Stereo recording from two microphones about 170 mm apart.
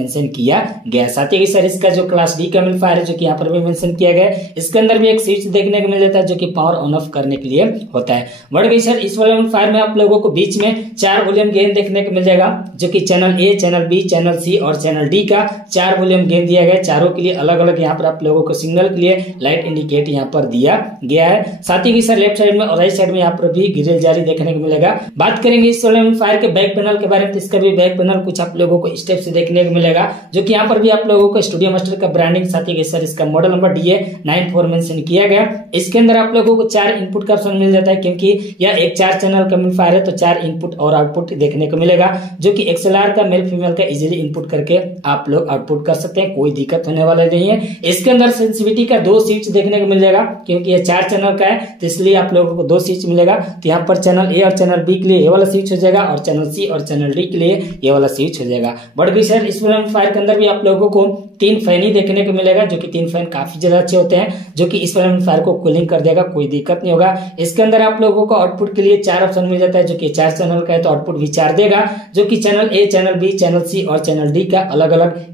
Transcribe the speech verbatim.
Mention किया गया। साथ ही सर इसका जो क्लास डी का एम्पलीफायर है जो कि यहाँ पर भी मेंशन किया गया है, इसके अंदर भी एक स्विच देखने को मिल जाता है जो कि पावर ऑन ऑफ करने के लिए होता है। बढ़ गई सर इस वाले एम्पलीफायर में आप लोगों को बीच में चार वॉल्यूम गेन देखने को मिल जाएगा जो कि चैनल ए, चैनल बी, चैनल सी और चैनल डी का चार वॉल्यूम गेन दिया गया है। चारों के लिए अलग अलग यहाँ पर आप लोगों को सिग्नल के लिए लाइट इंडिकेट यहाँ पर दिया गया है। साथ ही सर लेफ्ट साइड में और राइट साइड में यहाँ पर भी ग्रिल जाली देखने को मिलेगा। बात करेंगे इस वाले एम्पलीफायर के बैक पैनल के बारे में, तो इसका भी बैक पैनल कुछ आप लोगों को स्टेप से देखने को मिलेगा जो कि यहाँ पर भी आप लोगों को स्टूडियो मास्टर का ब्रांडिंग, साथ ही सर इसका model number D A nine four mention किया गया। इसके अंदर आप लोगों को चार इनपुट का ऑप्शन मिल जाता है क्योंकि यह एक चार चैनल का एम्पलीफायर है तो चार इनपुट और आउटपुट देखने को मिलेगा जो कि एक्सएलआर का मेल फीमेल का इजीली इनपुट करके आप लोग आउटपुट कर सकते हैं, कोई दिक्कत होने वाला नहीं है। इसके अंदर सेंसिटिविटी का दो स्विच देखने को मिल जाएगा क्योंकि यह चार चैनल का है तो इसलिए आप लोगों को दो स्विच मिलेगा। तो यहाँ पर चैनल ए और चैनल बी के लिए ये वाला स्विच हो जाएगा और चैनल सी और चैनल डी के लिए ये वाला स्विच हो जाएगा। बढ़ गई सर इस एम्पलीफायर के अंदर भी आप लोगों को तीन फैन ही देखने को मिलेगा जो कि तीन फैन काफी ज्यादा अच्छे होते हैं जो कि इस एम्पलीफायर को कूलिंग कर देगा, कोई दिक्कत नहीं होगा। इसके अंदर आप लोगों को आउटपुट के लिए चार ऑप्शन मिल जाता है जो कि चार चैनल का है तो आउटपुट भी चार देगा जो कि चैनल ए, चैनल बी, चैनल सी और चैनल डी का अलग अलग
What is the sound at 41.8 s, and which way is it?
Speech, 30° right (ahead or behind).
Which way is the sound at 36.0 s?
30° right (ahead or behind).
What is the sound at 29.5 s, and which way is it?
Speech, 40° right (ahead or behind).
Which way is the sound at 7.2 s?
30° right (ahead or behind).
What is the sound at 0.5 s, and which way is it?
Speech, 35° right (ahead or behind).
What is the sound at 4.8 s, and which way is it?
Speech, 30° right (ahead or behind).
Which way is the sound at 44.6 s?
30° right (ahead or behind).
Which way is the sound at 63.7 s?
30° right (ahead or behind).